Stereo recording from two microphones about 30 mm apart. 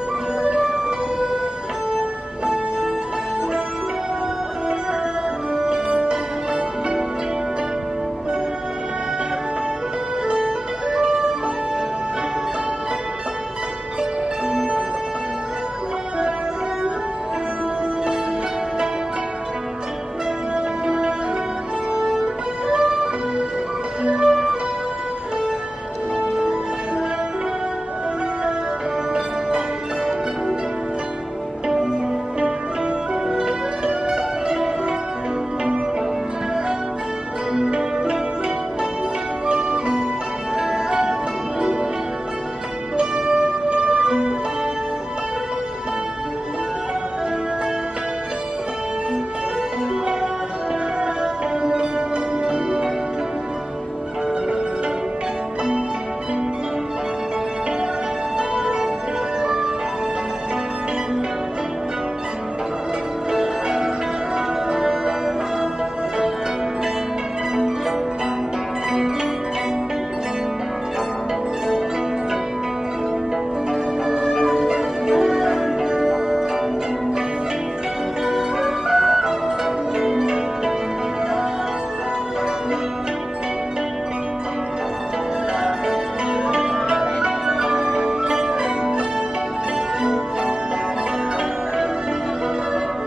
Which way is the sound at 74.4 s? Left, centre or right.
Centre.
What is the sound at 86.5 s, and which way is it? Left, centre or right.
Music, right.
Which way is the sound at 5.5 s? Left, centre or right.
Right.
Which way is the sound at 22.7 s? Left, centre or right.
Right.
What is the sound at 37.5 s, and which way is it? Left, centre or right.
Music, right.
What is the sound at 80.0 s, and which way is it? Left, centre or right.
Zither, right.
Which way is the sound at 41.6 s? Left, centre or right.
Right.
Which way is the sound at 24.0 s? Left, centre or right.
Right.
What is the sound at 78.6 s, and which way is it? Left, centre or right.
Music, centre.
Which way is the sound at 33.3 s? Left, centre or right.
Right.